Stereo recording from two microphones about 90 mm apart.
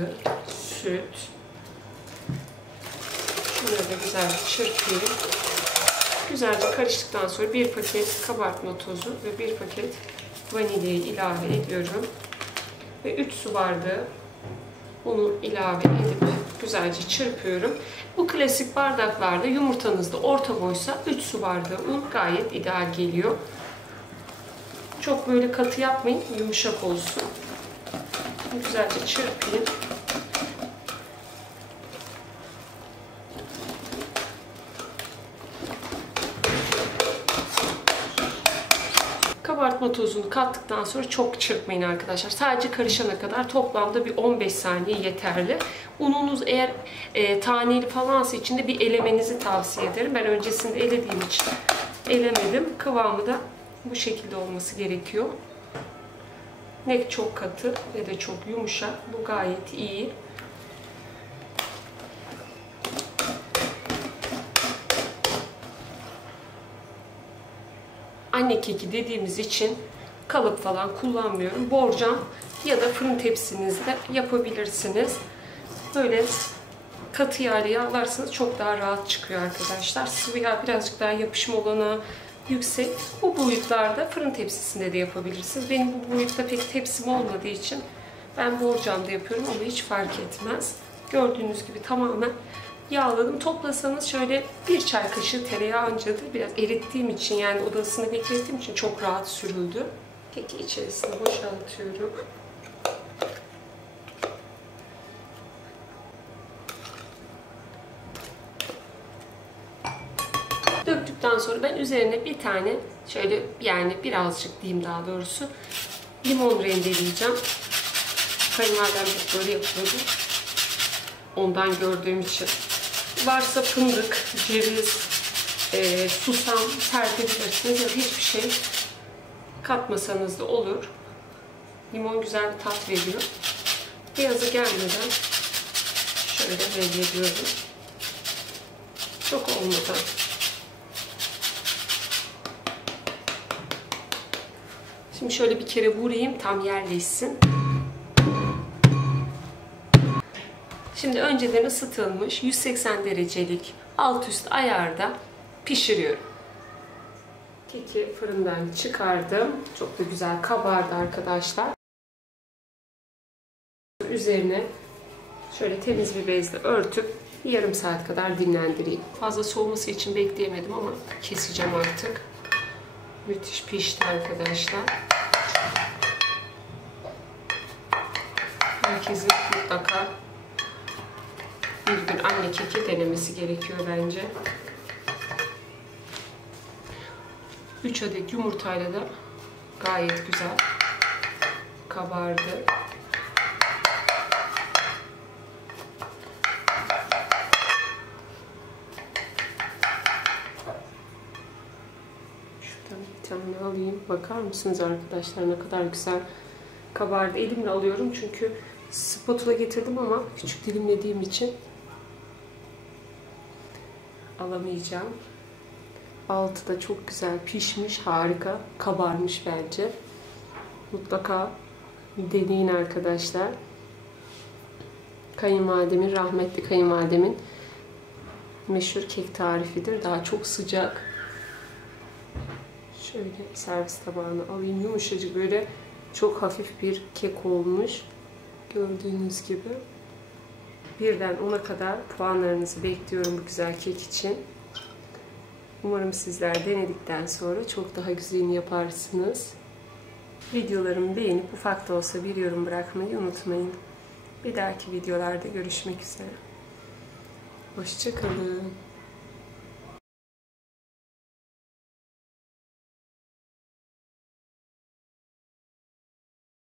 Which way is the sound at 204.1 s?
45° left (ahead or behind).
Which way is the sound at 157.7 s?
35° left (ahead or behind).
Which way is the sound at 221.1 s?
40° left (ahead or behind).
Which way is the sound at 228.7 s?
45° left (ahead or behind).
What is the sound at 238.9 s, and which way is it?
Speech, 50° left (ahead or behind).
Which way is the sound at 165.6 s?
30° left (ahead or behind).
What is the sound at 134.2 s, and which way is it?
A woman's voice, 5° right (ahead or behind).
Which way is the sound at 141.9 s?
5° left (ahead or behind).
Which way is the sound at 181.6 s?
Centre (ahead or behind).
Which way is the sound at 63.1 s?
10° left (ahead or behind).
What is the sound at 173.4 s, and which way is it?
Dishes, 5° right (ahead or behind).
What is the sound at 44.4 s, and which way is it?
Speech, 5° right (ahead or behind).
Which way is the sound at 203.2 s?
35° left (ahead or behind).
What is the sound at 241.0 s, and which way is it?
Speech, 30° left (ahead or behind).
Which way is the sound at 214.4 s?
20° left (ahead or behind).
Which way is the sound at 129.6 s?
Centre (ahead or behind).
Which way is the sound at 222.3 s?
45° left (ahead or behind).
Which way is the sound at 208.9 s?
35° left (ahead or behind).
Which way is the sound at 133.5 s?
5° right (ahead or behind).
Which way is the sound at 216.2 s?
40° left (ahead or behind).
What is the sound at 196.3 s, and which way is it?
Dishes, centre (ahead or behind).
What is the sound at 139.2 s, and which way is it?
A woman's voice, 5° right (ahead or behind).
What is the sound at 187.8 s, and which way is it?
Speech, 5° left (ahead or behind).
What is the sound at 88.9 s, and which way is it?
A woman's voice, centre (ahead or behind).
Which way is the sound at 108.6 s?
5° left (ahead or behind).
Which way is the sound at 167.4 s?
35° left (ahead or behind).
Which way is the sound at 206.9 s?
35° left (ahead or behind).